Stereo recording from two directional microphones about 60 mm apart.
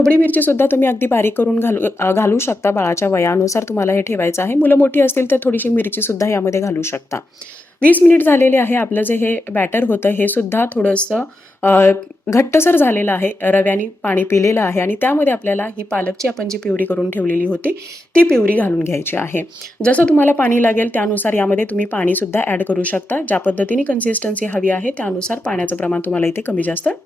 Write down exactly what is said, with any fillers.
ढोबळी मिरची सुद्धा तुम्ही अगदी बारीक करून घालू घालू शकता. बाळाच्या वयानुसार तुम्हाला हे ठेवायचं आहे. मुलं मोठी असतील तर थोडीशी मिरची सुद्धा यामध्ये घालू शकता. वीस मिनिट झालेले आहे. आपलं जे हे बॅटर होतं हे सुद्धा थोडंसं घट्टसर झालेलं आहे. रव्याने पाणी पिलेलं आहे आणि त्यामध्ये आपल्याला ही पालकची आपण जी प्युरी करून ठेवलेली होती ती प्युरी घालून घ्यायची आहे. जसं तुम्हाला पाणी लागेल त्यानुसार यामध्ये तुम्ही पाणी सुद्धा ऍड करू शकता. ज्या पद्धतीने कन्सिस्टन्सी हवी आहे त्यानुसार पाण्याचं प्रमाण तुम्हाला इथे कमी जास्त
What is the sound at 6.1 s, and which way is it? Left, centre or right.
Speech, left.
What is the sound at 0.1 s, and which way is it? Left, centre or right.
Speech, left.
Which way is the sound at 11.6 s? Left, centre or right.
Left.